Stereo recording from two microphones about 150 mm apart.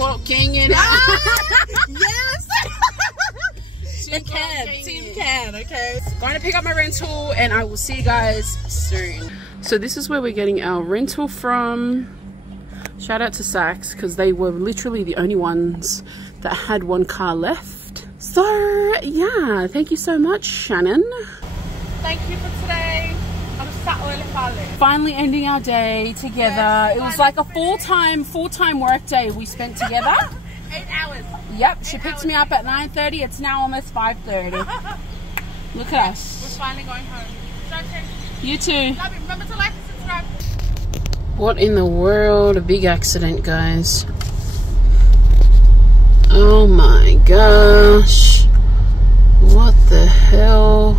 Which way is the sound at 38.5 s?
45° left (ahead or behind).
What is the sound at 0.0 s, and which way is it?
Music, 30° left (ahead or behind).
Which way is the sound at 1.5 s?
20° left (ahead or behind).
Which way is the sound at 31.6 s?
25° left (ahead or behind).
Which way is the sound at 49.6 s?
20° right (ahead or behind).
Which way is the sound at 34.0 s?
30° left (ahead or behind).